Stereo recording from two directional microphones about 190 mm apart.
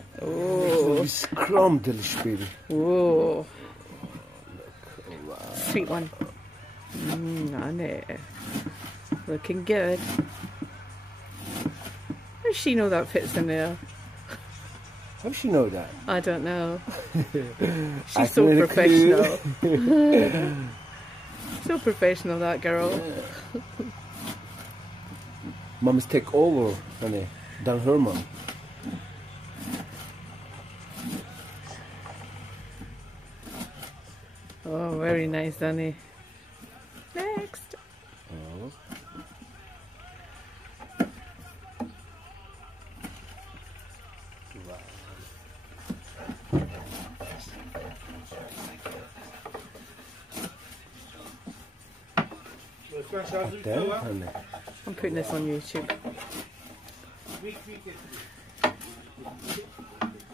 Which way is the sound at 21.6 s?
Centre (ahead or behind).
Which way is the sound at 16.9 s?
15° right (ahead or behind).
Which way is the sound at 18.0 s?
Centre (ahead or behind).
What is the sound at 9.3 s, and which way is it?
Speech, centre (ahead or behind).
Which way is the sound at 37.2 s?
Centre (ahead or behind).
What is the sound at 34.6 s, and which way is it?
Speech, centre (ahead or behind).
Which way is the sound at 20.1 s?
15° right (ahead or behind).